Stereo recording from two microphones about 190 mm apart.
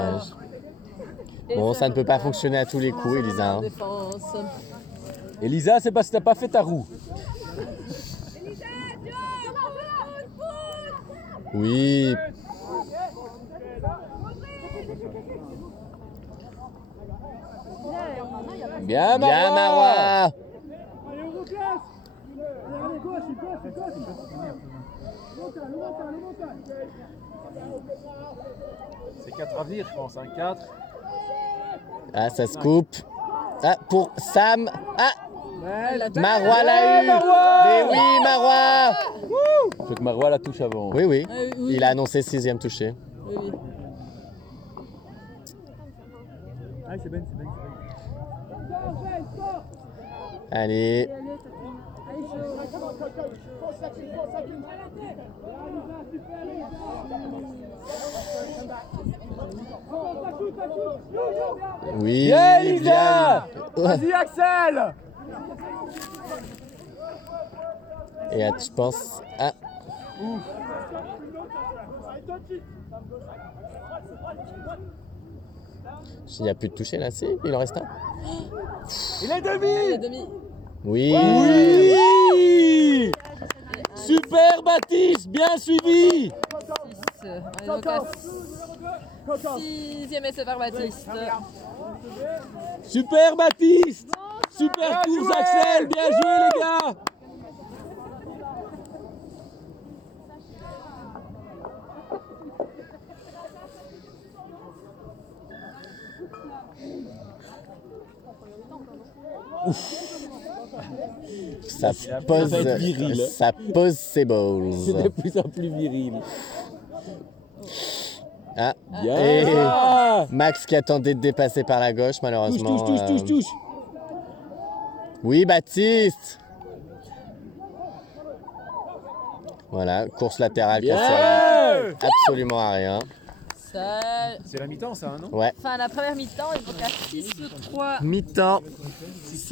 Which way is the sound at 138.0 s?
15° right (ahead or behind).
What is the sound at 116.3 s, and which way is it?
Snake, 25° left (ahead or behind).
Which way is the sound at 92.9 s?
25° left (ahead or behind).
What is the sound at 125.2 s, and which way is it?
A man's voice, 25° left (ahead or behind).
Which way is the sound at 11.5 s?
20° left (ahead or behind).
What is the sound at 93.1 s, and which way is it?
Speech, 20° left (ahead or behind).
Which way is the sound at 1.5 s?
25° left (ahead or behind).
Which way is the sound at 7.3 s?
20° left (ahead or behind).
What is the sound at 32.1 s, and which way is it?
Speech, 25° left (ahead or behind).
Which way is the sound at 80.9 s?
25° left (ahead or behind).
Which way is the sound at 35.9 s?
25° left (ahead or behind).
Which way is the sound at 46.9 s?
5° right (ahead or behind).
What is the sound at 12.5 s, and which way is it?
Snake, 20° left (ahead or behind).